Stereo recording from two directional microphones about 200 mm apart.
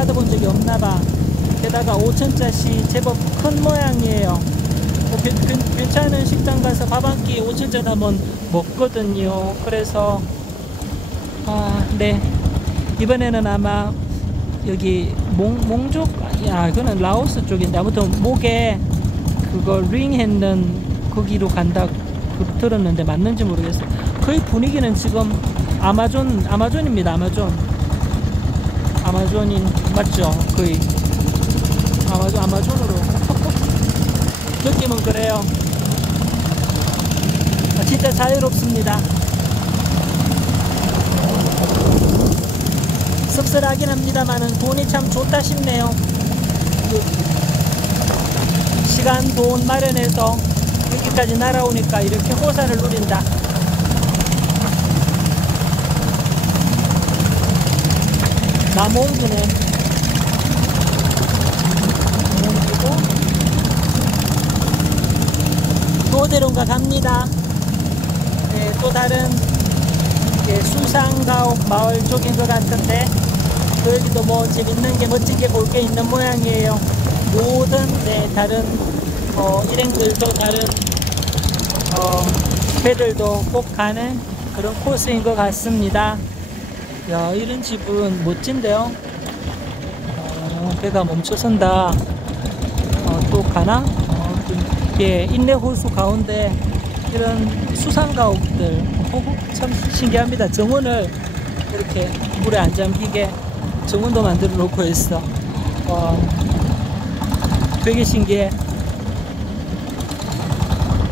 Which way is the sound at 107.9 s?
5° left (ahead or behind).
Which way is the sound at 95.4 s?
15° right (ahead or behind).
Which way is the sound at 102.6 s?
5° right (ahead or behind).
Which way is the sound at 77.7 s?
20° left (ahead or behind).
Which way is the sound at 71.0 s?
20° left (ahead or behind).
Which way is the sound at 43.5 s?
15° left (ahead or behind).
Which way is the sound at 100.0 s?
10° right (ahead or behind).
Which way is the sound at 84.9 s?
5° left (ahead or behind).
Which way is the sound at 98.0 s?
20° right (ahead or behind).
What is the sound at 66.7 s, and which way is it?
Vehicle, 15° left (ahead or behind).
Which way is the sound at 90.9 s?
Centre (ahead or behind).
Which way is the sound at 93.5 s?
10° right (ahead or behind).